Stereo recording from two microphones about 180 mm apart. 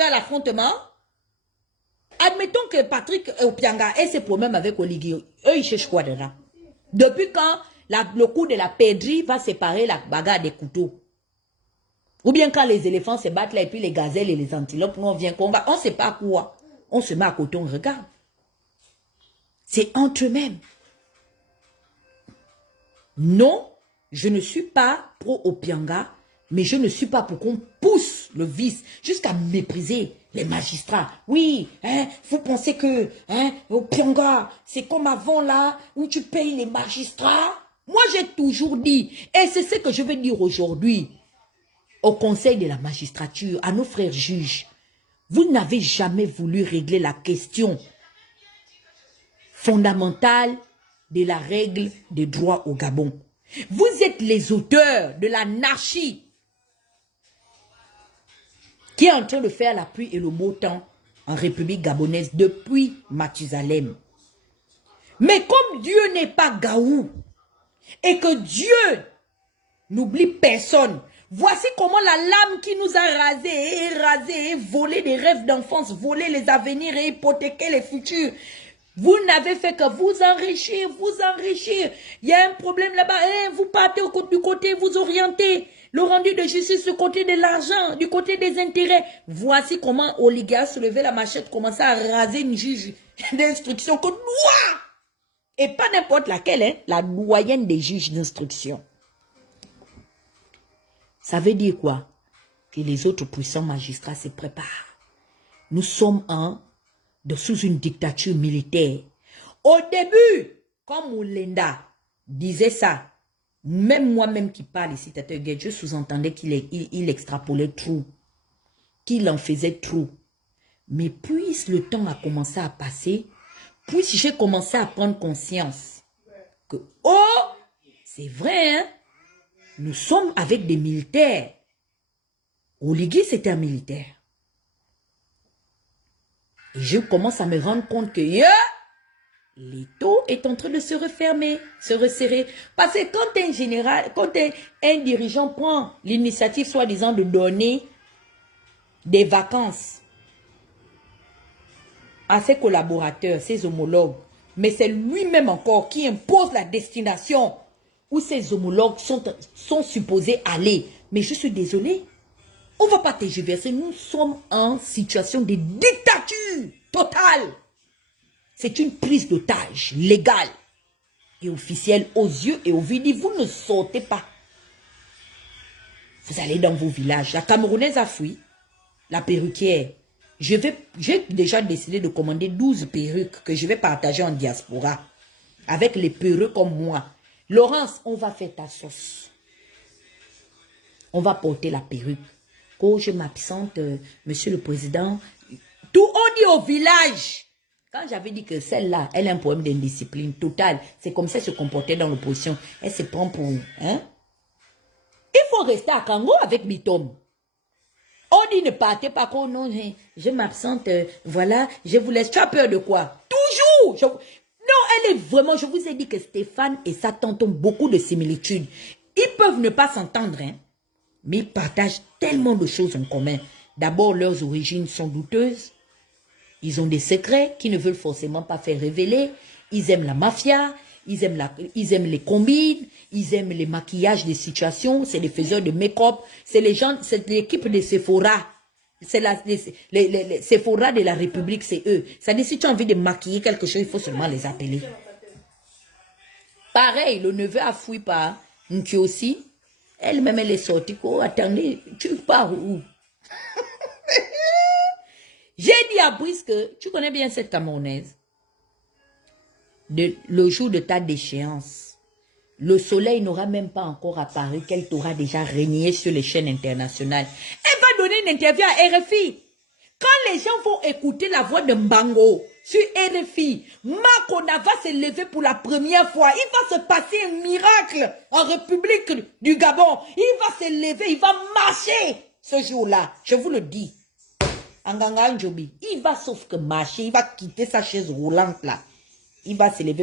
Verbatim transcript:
à l'affrontement. Admettons que Patrick Opianga ait ses problèmes avec Oligui. Eux, ils cherchent quoi dedans? Depuis quand la, le coup de la perdrix va séparer la bagarre des couteaux? Ou bien quand les éléphants se battent là et puis les gazelles et les antilopes, nous on vient combattre. On ne sait pas quoi. On se met à côté, on regarde. C'est entre eux-mêmes. Non, je ne suis pas pro-Opianga, mais je ne suis pas pour qu'on pousse le vice jusqu'à mépriser les magistrats. Oui, hein, vous pensez que hein, Opianga, c'est comme avant là, où tu payes les magistrats? Moi, j'ai toujours dit, et c'est ce que je vais dire aujourd'hui, au conseil de la magistrature, à nos frères juges, vous n'avez jamais voulu régler la question fondamentale de la règle des droits au Gabon. Vous êtes les auteurs de l'anarchie qui est en train de faire la pluie et le beau temps en République gabonaise depuis Mathusalem. Mais comme Dieu n'est pas Gaou et que Dieu n'oublie personne, voici comment la lame qui nous a rasé, rasé, volé des rêves d'enfance, volé les avenirs et hypothéqué les futurs. Vous n'avez fait que vous enrichir, vous enrichir. Il y a un problème là-bas. Hein, vous partez au, du côté, vous orientez le rendu de justice du côté de l'argent, du côté des intérêts. Voici comment Oliga se levait la machette, commençait à raser une juge d'instruction que loi. Et pas n'importe laquelle, hein, la doyenne des juges d'instruction. Ça veut dire quoi? Que les autres puissants magistrats se préparent. Nous sommes en, de, sous une dictature militaire. Au début, comme Moulenda disait ça, même moi-même qui parle ici, je sous-entendais qu'il il, il extrapolait trop, qu'il en faisait trop. Mais puis le temps a commencé à passer, puis j'ai commencé à prendre conscience que, oh, c'est vrai, hein? Nous sommes avec des militaires. Oligui, c'était un militaire. Et je commence à me rendre compte que yeah, l'étau est en train de se refermer, se resserrer. Parce que quand un général, quand un, un dirigeant prend l'initiative, soi-disant, de donner des vacances à ses collaborateurs, ses homologues, mais c'est lui-même encore qui impose la destination où ses homologues sont, sont supposés aller. Mais je suis désolé, on ne va pas tergiverser. Nous sommes en situation de dictature totale. C'est une prise d'otage légale et officielle aux yeux et aux vidis. Vous ne sautez pas. Vous allez dans vos villages. La Camerounaise a fui. La perruquière. Je vais, j'ai déjà décidé de commander douze perruques que je vais partager en diaspora. Avec les perruques comme moi. Laurence, on va faire ta sauce. On va porter la perruque. Quand je m'absente, euh, monsieur le président, tout on dit au village. Quand j'avais dit que celle-là, elle a un problème d'indiscipline totale, c'est comme ça qu'elle se comportait dans l'opposition. Elle se prend pour... Hein? Il faut rester à Kango avec Bitom. On dit ne partez pas, qu'on non, je m'absente, euh, voilà, je vous laisse. Tu as peur de quoi? Toujours je... Non, elle est vraiment... Je vous ai dit que Stéphane et sa tante ont beaucoup de similitudes. Ils peuvent ne pas s'entendre, hein? Mais ils partagent tellement de choses en commun. D'abord, leurs origines sont douteuses. Ils ont des secrets qu'ils ne veulent forcément pas faire révéler. Ils aiment la mafia. Ils aiment, la, ils aiment les combines. Ils aiment les maquillages des situations. C'est les faiseurs de make-up. C'est les gens, c'est l'équipe de Sephora. C'est la, les, les, les, les Sephora de la République, c'est eux. Ça dit, si tu as envie de maquiller quelque chose, il faut seulement les appeler. Pareil, le neveu a fui par Nkyosi. Elle-même, elle est sortie. Oh, attendez, tu pars où? J'ai dit à Brice que tu connais bien cette Camerounaise. De, le jour de ta déchéance, le soleil n'aura même pas encore apparu qu'elle t'aura déjà régné sur les chaînes internationales. Elle va donner une interview à R F I. Quand les gens vont écouter la voix de Mbango sur R F I, Makona va se lever pour la première fois. Il va se passer un miracle en République du Gabon. Il va se lever, il va marcher ce jour-là. Je vous le dis. Anganga Njobi, il va sauf que marcher, il va quitter sa chaise roulante là. Il va se lever.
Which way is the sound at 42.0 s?
40° right (ahead or behind).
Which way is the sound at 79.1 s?
45° right (ahead or behind).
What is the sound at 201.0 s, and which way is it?
A woman's voice, 45° right (ahead or behind).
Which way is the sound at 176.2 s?
45° right (ahead or behind).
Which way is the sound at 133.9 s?
50° right (ahead or behind).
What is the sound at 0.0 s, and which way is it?
Speech, 55° right (ahead or behind).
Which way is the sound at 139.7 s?
50° right (ahead or behind).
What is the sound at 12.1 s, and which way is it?
Speech, 45° right (ahead or behind).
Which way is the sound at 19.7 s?
45° right (ahead or behind).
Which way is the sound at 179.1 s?
50° right (ahead or behind).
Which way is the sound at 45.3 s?
40° right (ahead or behind).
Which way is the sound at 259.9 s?
50° right (ahead or behind).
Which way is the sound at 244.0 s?
45° right (ahead or behind).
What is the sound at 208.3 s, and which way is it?
A woman's voice, 40° right (ahead or behind).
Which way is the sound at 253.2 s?
50° right (ahead or behind).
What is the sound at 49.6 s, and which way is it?
Speech, 40° right (ahead or behind).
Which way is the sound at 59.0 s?
45° right (ahead or behind).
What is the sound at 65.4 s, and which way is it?
Speech, 40° right (ahead or behind).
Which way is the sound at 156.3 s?
50° right (ahead or behind).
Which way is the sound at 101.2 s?
40° right (ahead or behind).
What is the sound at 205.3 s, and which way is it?
Speech, 35° right (ahead or behind).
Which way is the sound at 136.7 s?
50° right (ahead or behind).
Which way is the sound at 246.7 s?
50° right (ahead or behind).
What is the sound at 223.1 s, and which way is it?
Speech, 55° right (ahead or behind).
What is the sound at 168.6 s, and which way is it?
A woman's voice, 40° right (ahead or behind).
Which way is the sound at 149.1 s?
45° right (ahead or behind).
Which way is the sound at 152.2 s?
50° right (ahead or behind).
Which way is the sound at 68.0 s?
40° right (ahead or behind).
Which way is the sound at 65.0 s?
50° right (ahead or behind).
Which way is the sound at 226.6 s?
45° right (ahead or behind).